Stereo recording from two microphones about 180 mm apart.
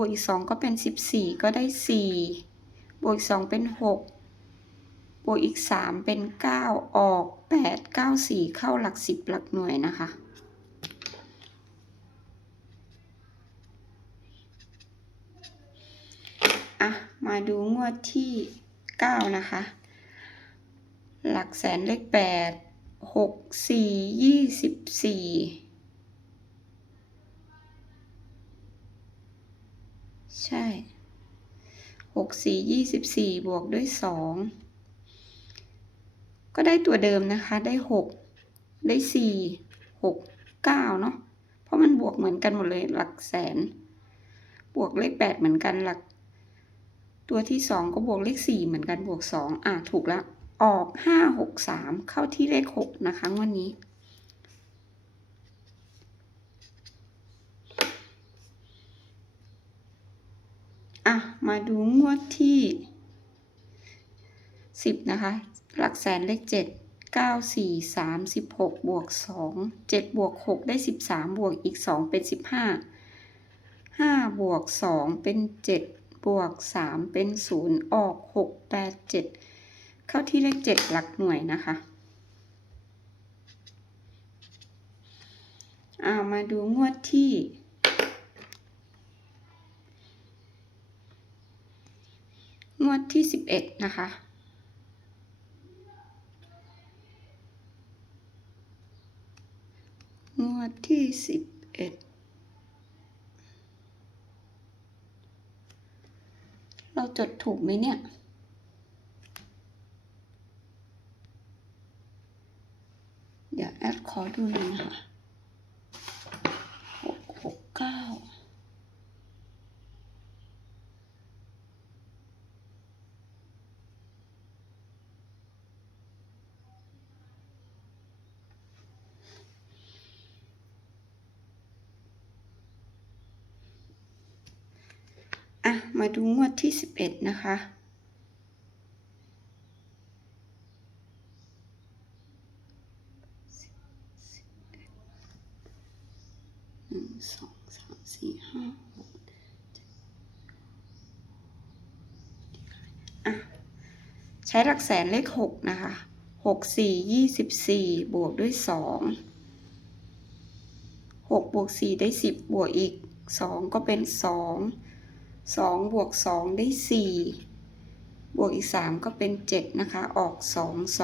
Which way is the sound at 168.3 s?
15° left (ahead or behind).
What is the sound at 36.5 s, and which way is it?
A woman's voice, 5° left (ahead or behind).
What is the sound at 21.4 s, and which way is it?
A woman's voice, 5° left (ahead or behind).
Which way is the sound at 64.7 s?
5° left (ahead or behind).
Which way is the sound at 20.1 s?
5° left (ahead or behind).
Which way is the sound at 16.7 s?
10° left (ahead or behind).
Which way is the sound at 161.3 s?
5° left (ahead or behind).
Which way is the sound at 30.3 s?
5° left (ahead or behind).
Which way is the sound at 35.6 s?
5° left (ahead or behind).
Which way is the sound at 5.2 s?
10° left (ahead or behind).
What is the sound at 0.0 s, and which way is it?
A woman's voice, 10° left (ahead or behind).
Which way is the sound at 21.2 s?
5° left (ahead or behind).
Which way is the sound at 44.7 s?
10° left (ahead or behind).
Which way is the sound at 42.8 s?
10° left (ahead or behind).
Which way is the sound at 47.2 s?
10° left (ahead or behind).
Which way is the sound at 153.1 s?
Centre (ahead or behind).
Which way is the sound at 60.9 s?
10° left (ahead or behind).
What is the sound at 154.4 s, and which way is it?
A woman's voice, 5° left (ahead or behind).